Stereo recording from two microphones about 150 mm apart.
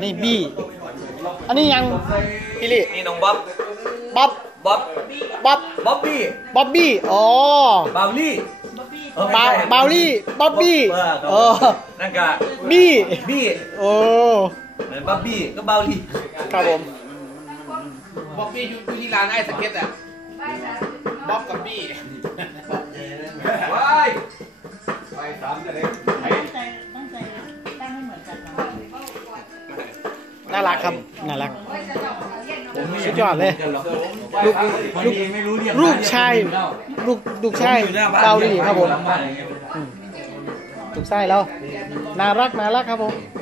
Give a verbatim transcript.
นี่บี้อันนี้ยังพี่ลี่นี่น้องบ๊อบบ๊อบบ๊อบบ๊อบบ๊อบบี้บ๊อบบี้อ๋อบาวลี่บาวบาวลี่บ๊อบบี้เออนั่นก็บี้บี้โอ้บ๊อบบี้ก็บาวลี่ครับผมบ๊อบบี้อยู่ที่ร้านไอ้สเก็ตอ่ะบ๊อบกับบี้ว้ายไปสามจะได้ตั้งใจตั้งใจตั้งให้เหมือนกันน่ารักครับน่ารักสุดยอดเลยลูกลูกชายลูกลูกชายเกาหลีครับผมลูกชายเราน่ารักน่ารักครับผม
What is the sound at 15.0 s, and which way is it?
Speech, 15° left (ahead or behind).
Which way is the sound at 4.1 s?
Centre (ahead or behind).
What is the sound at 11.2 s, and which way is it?
Speech, 5° left (ahead or behind).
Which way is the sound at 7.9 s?
10° left (ahead or behind).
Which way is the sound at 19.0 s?
15° left (ahead or behind).